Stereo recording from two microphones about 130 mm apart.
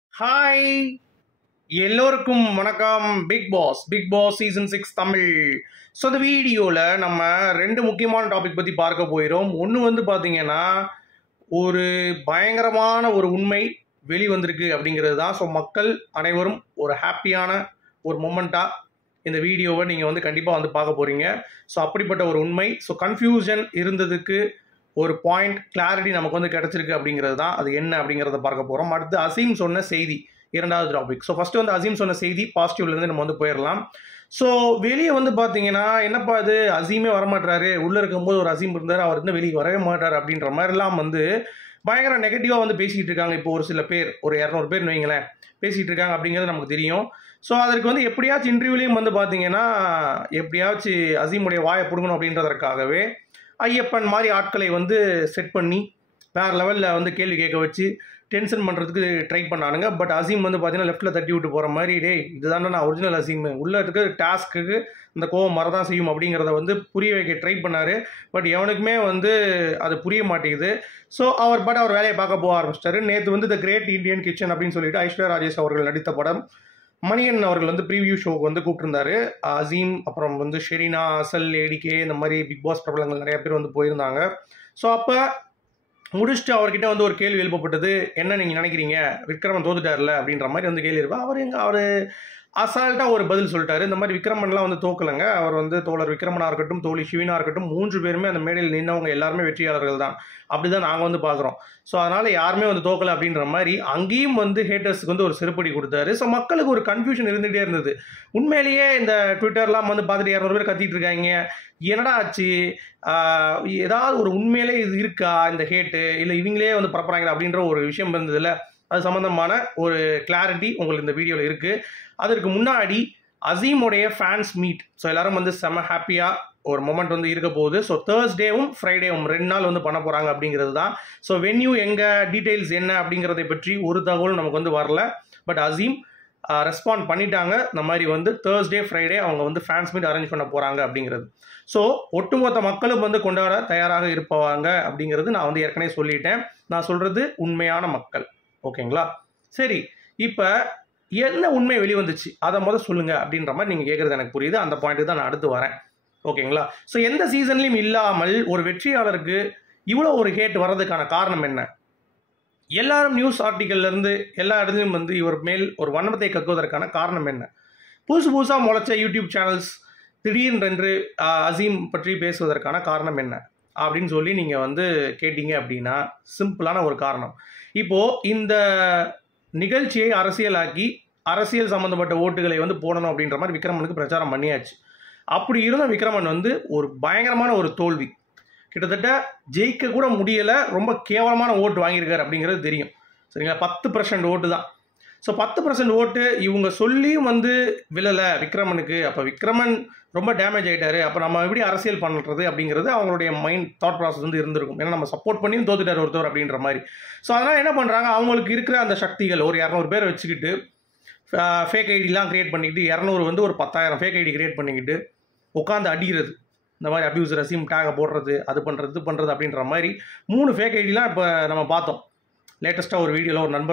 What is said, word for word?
Hi எல்லோருக்கும் வணக்கம். Big pass big Boss season six Tamil. So இந்த வீடியோவில் நம்ம ரெண்டு முக்கியமான டாபிக் பற்றி பார்க்க போயிடும். ஒன்று வந்து பார்த்தீங்கன்னா ஒரு பயங்கரமான ஒரு உண்மை வெளிவந்திருக்கு அப்படிங்கிறது தான். ஸோ மக்கள் அனைவரும் ஒரு ஹாப்பியான ஒரு மொமெண்ட்டாக இந்த வீடியோவை நீங்கள் வந்து கண்டிப்பாக வந்து பார்க்க போகிறீங்க. ஸோ அப்படிப்பட்ட ஒரு உண்மை. ஸோ கன்ஃபியூஷன் இருந்ததுக்கு ஒரு பாயிண்ட் கிளாரிட்டி நமக்கு வந்து கிடச்சிருக்கு அப்படிங்கிறது தான். அது என்ன அப்படிங்கிறத பார்க்க போகிறோம். அடுத்து அசீம் சொன்ன செய்தி, இரண்டாவது டாபிக். ஸோ ஃபஸ்ட்டு வந்து அசீம் சொன்ன செய்தி பாசிட்டிவ்லேருந்து நம்ம வந்து போயிடலாம். ஸோ வெளியே வந்து பார்த்தீங்கன்னா என்னப்பா இது அசீமே வரமாட்டாரு, உள்ளே இருக்கும்போது ஒரு அசீம் இருந்தார், அவர் இன்னும் வெளியே வரவே மாட்டார் அப்படின்ற மாதிரிலாம் வந்து பயங்கர நெகட்டிவாக வந்து பேசிகிட்டு இருக்காங்க. இப்போ ஒரு சில பேர், ஒரு இரநூறு பேர் வைங்களேன், பேசிகிட்டு இருக்காங்க அப்படிங்கிறது நமக்கு தெரியும். ஸோ அதற்கு வந்து எப்படியாச்சும் இன்டர்வியூலையும் வந்து பார்த்தீங்கன்னா எப்படியாச்சும் அசீமுடைய வாயை பிடுங்கணும் அப்படின்றதற்காகவே ஐயப்பன் மாதிரி ஆட்களை வந்து செட் பண்ணி வேறு லெவலில் வந்து கேள்வி கேட்க வச்சு டென்ஷன் பண்ணுறதுக்கு ட்ரை பண்ணானுங்க. பட் அசீம் வந்து பார்த்தீங்கன்னா லெஃப்ட்டில் தட்டி விட்டு போகிற மாதிரி, டே இதுதான் நான் ஒரிஜினல் அசீம், உள்ளே இருக்க டாஸ்க்கு இந்த கோவம் மறதான் செய்யும் அப்படிங்கிறத வந்து புரிய வைக்க ட்ரை பண்ணார். பட் எவனுக்குமே வந்து அது புரிய மாட்டேங்குது. ஸோ அவர் பட் அவர் வேலையை பார்க்க போக ஆரம்பிச்சிட்டாரு. நேற்று வந்து த கிரேட் இண்டியன் கிச்சன் அப்படின்னு சொல்லிட்டு ஐஸ்வர்யா ராஜேஷ் அவர்கள் நடித்த படம் மணியன் அவர்கள் வந்து ப்ரீவியூ ஷோக்கு வந்து கூப்பிட்டுருந்தாரு. அசீம், அப்புறம் வந்து ஷெரீனா, அசல், ஏடிகே, இந்த மாதிரி பிக் பாஸ் பிரபலங்கள் நிறைய பேர் வந்து போயிருந்தாங்க. ஸோ அப்போ முடிச்சுட்டு அவர்கிட்ட வந்து ஒரு கேள்வி எழுப்பப்பட்டது, என்ன நீங்கள் நினைக்கிறீங்க விக்ரமன் தோத்துட்டார்ல அப்படின்ற மாதிரி வந்து கேள்வி இருப்பா. அவர் எங்கே அவர் அசால்ட்டாக ஒரு பதில் சொல்லிட்டாரு. இந்த மாதிரி விக்ரமன்லாம் வந்து தோக்கலைங்க, அவர் வந்து தோழர் விக்ரமனாக இருக்கட்டும், தோழி சிவினா இருக்கட்டும், மூன்று பேருமே அந்த மேடையில் நின்றவங்க எல்லாருமே வெற்றியாளர்கள் தான். அப்படி தான் நாங்கள் வந்து பார்க்குறோம். ஸோ அதனால் யாருமே வந்து தோக்கலை அப்படின்ற மாதிரி அங்கேயும் வந்து ஹேட்டர்ஸுக்கு வந்து ஒரு செருப்படி கொடுத்தாரு. ஸோ மக்களுக்கு ஒரு கன்ஃபியூஷன் இருந்துகிட்டே இருந்தது. உண்மையிலேயே இந்த ட்விட்டர்லாம் வந்து பார்த்துட்டு இரநூறு பேர் கத்திட்டு இருக்காங்க, என்னடா ஆச்சு, ஏதாவது ஒரு உண்மையிலே இது இருக்கா இந்த ஹேட்டு, இல்லை இவங்களே வந்து பரப்புறாங்களா அப்படின்ற ஒரு விஷயம் இருந்ததில்ல. அது சம்மந்தமான ஒரு கிளாரிட்டி உங்களுக்கு இந்த வீடியோவில் இருக்குது. அதற்கு முன்னாடி அசீமுடைய ஃபேன்ஸ் மீட். ஸோ எல்லோரும் வந்து செம ஹாப்பியாக ஒரு மொமெண்ட் வந்து இருக்க போகுது. ஸோ தேர்ஸ்டேவும் ஃப்ரைடேவும் ரெண்டு நாள் வந்து பண்ண போகிறாங்க அப்படிங்கிறது தான். ஸோ வென்யூ எங்கே, டீட்டெயில்ஸ் என்ன அப்படிங்கிறதை பற்றி ஒரு தகவலும் நமக்கு வந்து வரல. பட் அசீம் ரெஸ்பாண்ட் பண்ணிட்டாங்க. இந்த மாதிரி வந்து தேர்ஸ்டே ஃப்ரைடே அவங்க வந்து ஃபேன்ஸ் மீட் அரேஞ்ச் பண்ண போகிறாங்க அப்படிங்கிறது. ஸோ ஒட்டுமொத்த மக்களும் வந்து கொண்டாட தயாராக இருப்பாங்க அப்படிங்கிறது நான் வந்து ஏற்கனவே சொல்லிட்டேன். நான் சொல்கிறது உண்மையான மக்கள், ஓகேங்களா? சரி, இப்போ என்ன உண்மை வெளிவந்துச்சு அதை முதல் சொல்லுங்கள் அப்படின்ற மாதிரி நீங்கள் கேட்குறது எனக்கு புரியுது. அந்த பாயிண்ட்டு தான் நான் அடுத்து வரேன், ஓகேங்களா? ஸோ எந்த சீசன்லையும் இல்லாமல் ஒரு வெற்றியாளருக்கு இவ்வளோ ஒரு ஹேட் வர்றதுக்கான காரணம் என்ன? எல்லாரும் நியூஸ் ஆர்டிக்கல்லேருந்து எல்லா இடத்துலையும் வந்து இவர் மேல் ஒரு வன்மத்தை கக்குவதற்கான காரணம் என்ன? புதுசு புதுசாக முளைச்ச யூடியூப் சேனல்ஸ் திடீரென்று அசீம் பற்றி பேசுவதற்கான காரணம் என்ன அப்படின்னு சொல்லி நீங்கள் வந்து கேட்டீங்க அப்படின்னா சிம்பிளான ஒரு காரணம். இப்போது இந்த நிகழ்ச்சியை அரசியலாக்கி அரசியல் சம்மந்தப்பட்ட ஓட்டுகளை வந்து போடணும் அப்படின்ற மாதிரி விக்ரமனுக்கு பிரச்சாரம் பண்ணியாச்சு. அப்படி இருந்த விக்ரமன் வந்து ஒரு பயங்கரமான ஒரு தோல்வி, கிட்டத்தட்ட ஜெயிக்க கூட முடியலை, ரொம்ப கேவலமான ஓட்டு வாங்கியிருக்காரு அப்படிங்கிறது தெரியும், சரிங்களா? பத்து பர்சன்ட் ஓட்டு தான். ஸோ பத்து பர்சன்ட் ஓட்டு இவங்க சொல்லியும் வந்து விழலை விக்ரமனுக்கு. அப்போ விக்ரமன் ரொம்ப டேமேஜ் ஆகிட்டாரு, அப்போ நம்ம எப்படி அரசியல் பண்ணுறது அப்படிங்கிறது அவங்களுடைய மைண்ட் தாட் ப்ராசஸ் வந்து இருந்திருக்கும். ஏன்னா நம்ம சப்போர்ட் பண்ணியும் தோத்துட்டார் ஒருத்தர் அப்படின்ற மாதிரி. ஸோ அதனால் என்ன பண்ணுறாங்க, அவங்களுக்கு இருக்கிற அந்த சக்திகள் ஒரு இரநூறு பேர் வச்சுக்கிட்டு ஃபேக் ஐடிலாம் க்ரியேட் பண்ணிக்கிட்டு, இரநூறு வந்து ஒரு பத்தாயிரம் ஃபேக் ஐடி க்ரியேட் பண்ணிக்கிட்டு உட்காந்து அடிக்கிறது, இந்த மாதிரி அப்யூசர் அசீம் டேகை போடுறது, அது பண்ணுறது இது பண்ணுறது அப்படின்ற மாதிரி மூணு ஃபேக் ஐடிலாம் இப்போ நம்ம பார்த்தோம். லேட்டஸ்ட்டாக ஒரு வீடியோவில் ஒரு நண்பர்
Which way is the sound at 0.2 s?
20° right (ahead or behind).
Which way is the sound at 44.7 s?
20° right (ahead or behind).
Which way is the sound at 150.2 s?
20° right (ahead or behind).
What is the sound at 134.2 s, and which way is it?
Speech, 20° right (ahead or behind).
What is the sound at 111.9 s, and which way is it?
A man's voice, 20° right (ahead or behind).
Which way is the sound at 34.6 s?
20° right (ahead or behind).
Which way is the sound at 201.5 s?
20° right (ahead or behind).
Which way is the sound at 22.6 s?
20° right (ahead or behind).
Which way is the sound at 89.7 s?
20° right (ahead or behind).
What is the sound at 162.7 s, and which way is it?
Speech, 20° right (ahead or behind).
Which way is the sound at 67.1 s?
15° right (ahead or behind).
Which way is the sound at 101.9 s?
20° right (ahead or behind).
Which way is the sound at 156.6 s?
20° right (ahead or behind).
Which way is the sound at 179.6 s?
20° right (ahead or behind).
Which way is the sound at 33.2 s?
15° right (ahead or behind).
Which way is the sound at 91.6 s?
20° right (ahead or behind).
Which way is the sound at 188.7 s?
20° right (ahead or behind).